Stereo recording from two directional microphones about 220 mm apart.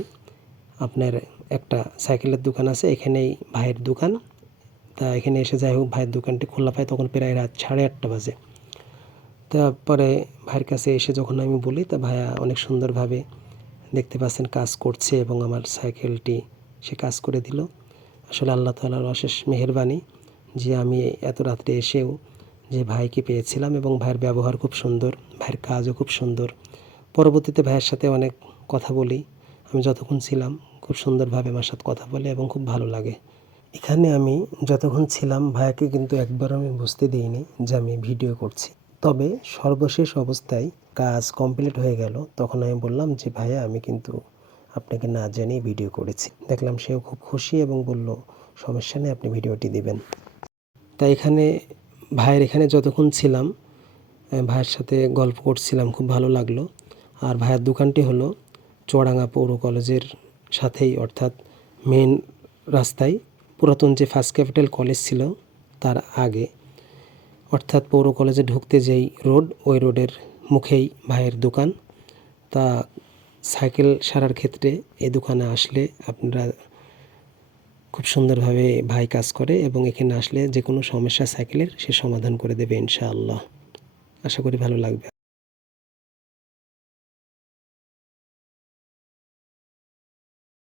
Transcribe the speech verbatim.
আপনার একটা সাইকেলের দোকান আছে, এখানেই ভাইয়ের দোকান। তা এখানে এসে যাই হোক ভাইয়ের দোকানটি খোলা পায়, তখন প্রায় রাত সাড়ে আটটা বাজে। তারপরে ভাইয়ের কাছে এসে যখন আমি বলি, তা ভাইয়া অনেক সুন্দরভাবে দেখতে পাচ্ছেন কাজ করছে এবং আমার সাইকেলটি সে কাজ করে দিল। আসলে আল্লাহ তাআলার অশেষ মেহেরবানি যে আমি এত রাত্রে এসেও যে ভাইকে পেয়েছিলাম, এবং ভাইয়ের ব্যবহার খুব সুন্দর, ভাইয়ের কাজও খুব সুন্দর। পরবর্তীতে ভাইয়ের সাথে অনেক কথা বলি, আমি যতক্ষণ ছিলাম খুব সুন্দরভাবে আমার সাথে কথা বলে এবং খুব ভালো লাগে। এখানে আমি যতক্ষণ ছিলাম ভাইয়াকে কিন্তু একবারও আমি বুঝতে দিইনি যে আমি ভিডিও করছি। তবে সর্বশেষ অবস্থায় কাজ কমপ্লিট হয়ে গেল, তখন আমি বললাম যে ভাইয়া আমি কিন্তু আপনাকে না জানিয়ে ভিডিও করেছি। দেখলাম সেও খুব খুশি এবং বলল সমস্যা নেই, আপনি ভিডিওটি দিবেন। তাই এখানে ভাইয়ের এখানে যতক্ষণ ছিলাম ভাইয়ের সাথে গল্প করছিলাম, খুব ভালো লাগলো। আর ভাইয়ের দোকানটি হলো চুয়াডাঙ্গা পৌর কলেজের সাথেই, অর্থাৎ মেন রাস্তায়, পুরাতন যে ফার্স্ট ক্যাপিটাল কলেজ ছিল তার আগে, অর্থাৎ পৌর কলেজে ঢুকতে যেই রোড, ওই রোডের মুখেই ভাইয়ের দোকান। তা সাইকেল সারার ক্ষেত্রে এই দোকানে আসলে আপনারা খুব সুন্দরভাবে ভাই কাজ করে, এবং এখানে আসলে যে কোনো সমস্যা সাইকেলের সে সমাধান করে দেবে ইনশাআল্লাহ। আশা করি ভালো লাগবে।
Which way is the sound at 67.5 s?
45° right (ahead or behind).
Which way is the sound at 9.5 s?
35° right (ahead or behind).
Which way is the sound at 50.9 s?
40° right (ahead or behind).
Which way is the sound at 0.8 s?
35° right (ahead or behind).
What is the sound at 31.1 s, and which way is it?
Speech, 30° right (ahead or behind).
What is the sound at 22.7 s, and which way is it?
Speech, 30° right (ahead or behind).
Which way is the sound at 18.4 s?
30° right (ahead or behind).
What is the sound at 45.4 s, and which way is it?
Speech, 30° right (ahead or behind).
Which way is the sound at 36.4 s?
15° right (ahead or behind).